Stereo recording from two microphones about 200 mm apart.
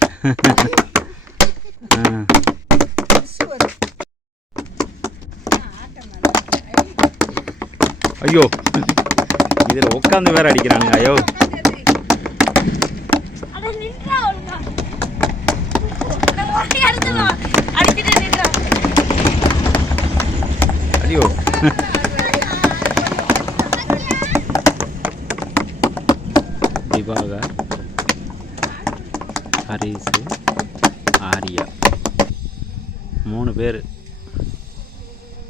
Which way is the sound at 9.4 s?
5° left (ahead or behind).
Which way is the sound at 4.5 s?
15° left (ahead or behind).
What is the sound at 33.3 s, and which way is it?
Livestock, centre (ahead or behind).